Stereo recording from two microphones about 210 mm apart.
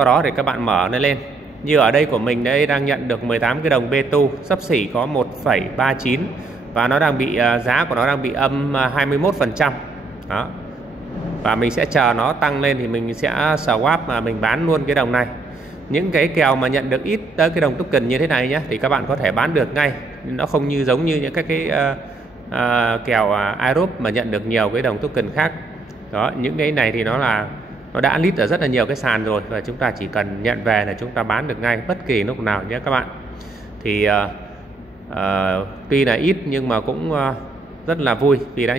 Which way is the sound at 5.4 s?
Centre (ahead or behind).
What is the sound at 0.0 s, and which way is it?
A man's voice, 5° left (ahead or behind).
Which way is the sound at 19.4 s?
5° left (ahead or behind).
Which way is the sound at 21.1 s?
40° left (ahead or behind).